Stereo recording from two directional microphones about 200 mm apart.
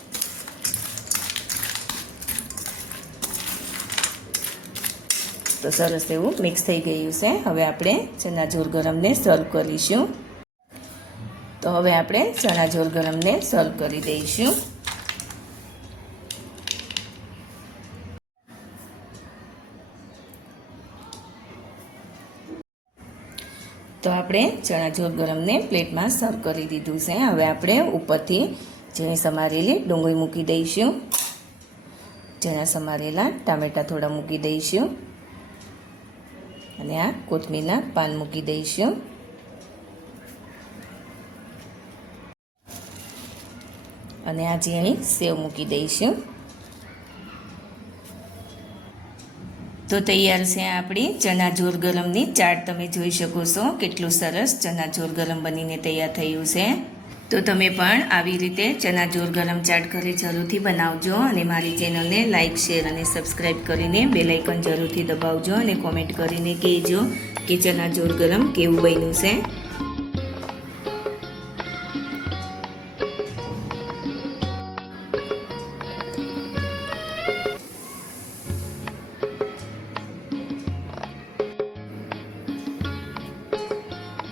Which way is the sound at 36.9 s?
25° right (ahead or behind).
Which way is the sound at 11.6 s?
20° right (ahead or behind).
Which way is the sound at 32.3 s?
20° right (ahead or behind).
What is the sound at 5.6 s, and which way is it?
A woman's voice, 10° right (ahead or behind).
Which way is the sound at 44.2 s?
25° right (ahead or behind).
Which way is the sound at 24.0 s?
30° right (ahead or behind).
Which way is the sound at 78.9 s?
Centre (ahead or behind).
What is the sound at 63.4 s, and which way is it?
A woman's voice, 5° right (ahead or behind).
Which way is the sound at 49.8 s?
Centre (ahead or behind).